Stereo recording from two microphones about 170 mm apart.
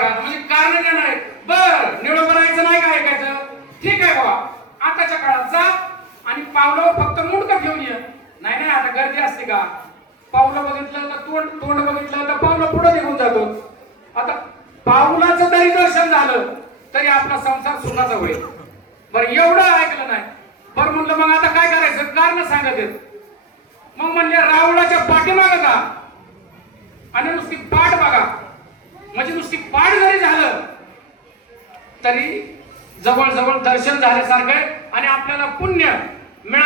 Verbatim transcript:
म्हणजे कारण देणार आहे. बर निवडून बनायचं नाही काय ऐकायचं ठीक आहे बाबा. आताच्या काळात जा आणि पावलावर फक्त मुंडकं ठेवून ये. नाही नाही आता गर्दी असते का? पावलं बघितलं तर तोंड तोंड बघितलं तर पावलं पुढे निघून जातो. आता पावलाचं जरी दर्शन झालं तरी आपला संसार सुखाचा होईल. बरं एवढं ऐकलं नाही. बरं म्हणलं मग आता काय करायचं कारण सांगत येत. मग म्हणले रावणाच्या पाठीमागे जा आणि नुसती पाठ बघा. म्हणजे नुसती पाठ जरी झालं तरी जवळ जवळ दर्शन झाल्यासारखं आणि आपल्याला पुण्य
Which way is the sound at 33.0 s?
60° left (ahead or behind).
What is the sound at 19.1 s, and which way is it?
A man's voice, 65° left (ahead or behind).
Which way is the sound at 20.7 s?
70° left (ahead or behind).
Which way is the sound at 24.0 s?
70° left (ahead or behind).